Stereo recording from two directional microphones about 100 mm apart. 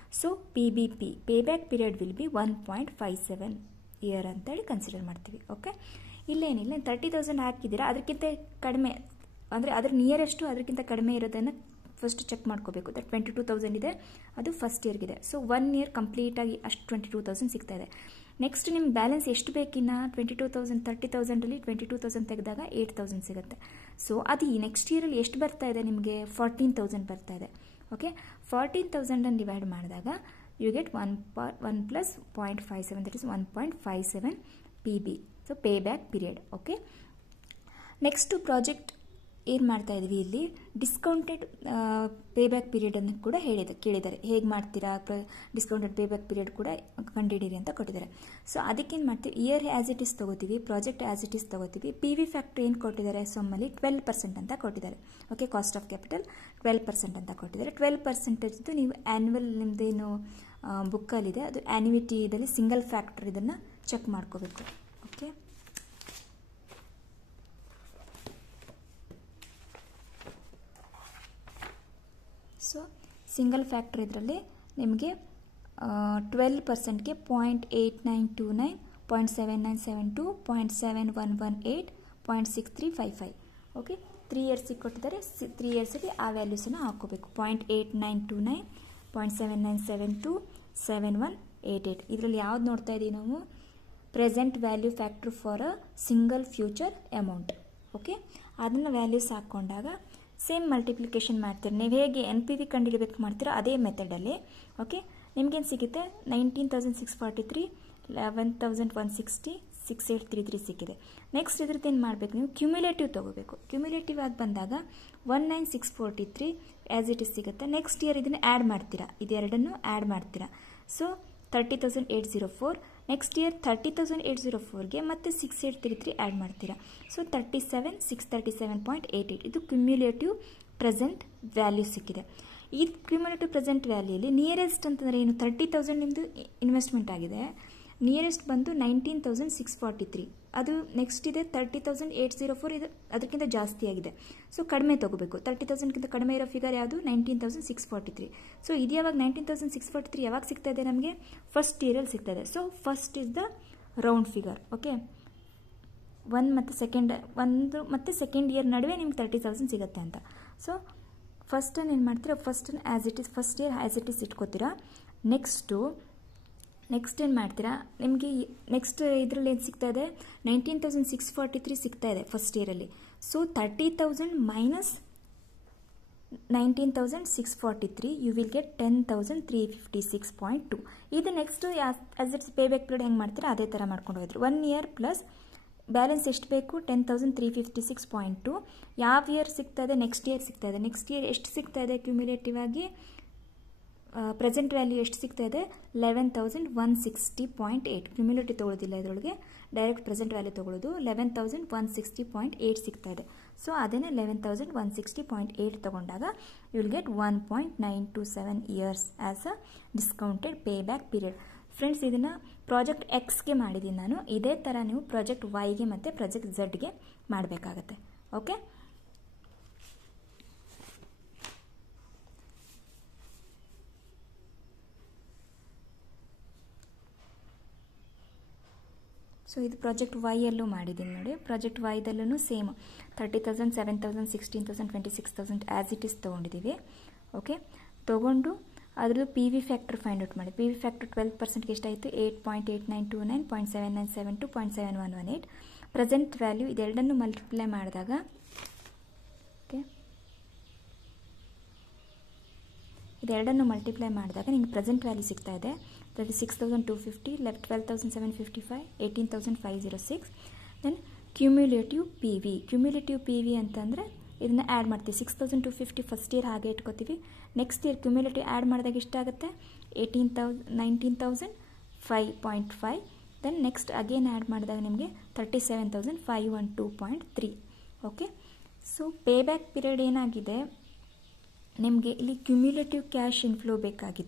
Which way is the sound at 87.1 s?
50° left (ahead or behind).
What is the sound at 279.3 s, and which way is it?
Speech, 35° left (ahead or behind).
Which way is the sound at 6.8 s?
25° left (ahead or behind).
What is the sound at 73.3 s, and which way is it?
A woman's voice, 45° left (ahead or behind).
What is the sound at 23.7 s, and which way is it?
A woman's voice, 20° left (ahead or behind).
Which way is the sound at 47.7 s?
35° left (ahead or behind).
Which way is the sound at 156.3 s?
25° left (ahead or behind).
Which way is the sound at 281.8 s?
30° left (ahead or behind).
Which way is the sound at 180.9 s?
25° left (ahead or behind).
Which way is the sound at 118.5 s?
30° left (ahead or behind).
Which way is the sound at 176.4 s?
35° left (ahead or behind).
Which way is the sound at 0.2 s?
25° left (ahead or behind).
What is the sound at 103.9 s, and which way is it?
A woman's voice, 40° left (ahead or behind).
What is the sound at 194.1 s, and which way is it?
A woman's voice, 35° left (ahead or behind).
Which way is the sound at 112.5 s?
15° left (ahead or behind).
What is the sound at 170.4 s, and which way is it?
A woman's voice, 45° left (ahead or behind).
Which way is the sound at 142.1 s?
35° left (ahead or behind).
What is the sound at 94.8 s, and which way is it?
A woman's voice, 45° left (ahead or behind).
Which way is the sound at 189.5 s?
30° left (ahead or behind).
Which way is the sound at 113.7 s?
30° left (ahead or behind).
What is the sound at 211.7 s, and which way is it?
A woman's voice, 20° left (ahead or behind).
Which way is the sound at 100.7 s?
30° left (ahead or behind).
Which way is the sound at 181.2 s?
15° left (ahead or behind).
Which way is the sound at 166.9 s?
20° left (ahead or behind).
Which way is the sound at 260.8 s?
20° left (ahead or behind).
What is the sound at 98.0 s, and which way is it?
A woman's voice, 55° left (ahead or behind).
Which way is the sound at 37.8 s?
35° left (ahead or behind).